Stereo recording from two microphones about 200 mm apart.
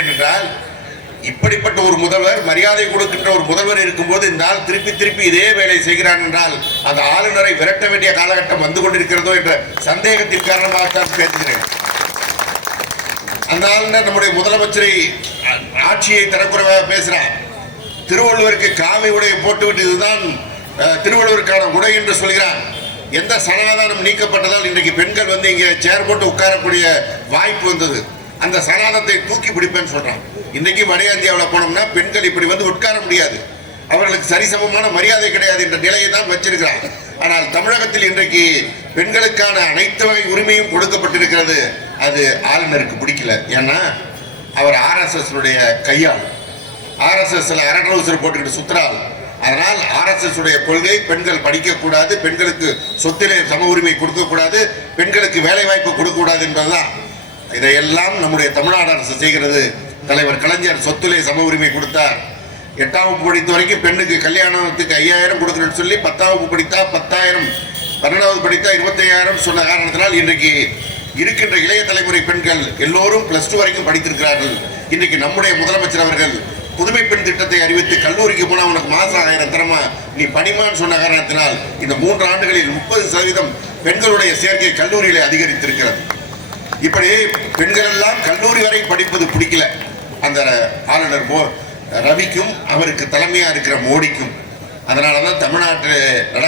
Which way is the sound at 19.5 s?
60° left (ahead or behind).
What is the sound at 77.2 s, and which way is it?
A man's voice, 60° left (ahead or behind).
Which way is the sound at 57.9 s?
60° left (ahead or behind).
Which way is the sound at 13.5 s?
60° left (ahead or behind).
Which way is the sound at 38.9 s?
60° left (ahead or behind).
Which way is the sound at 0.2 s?
60° left (ahead or behind).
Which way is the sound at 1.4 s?
60° left (ahead or behind).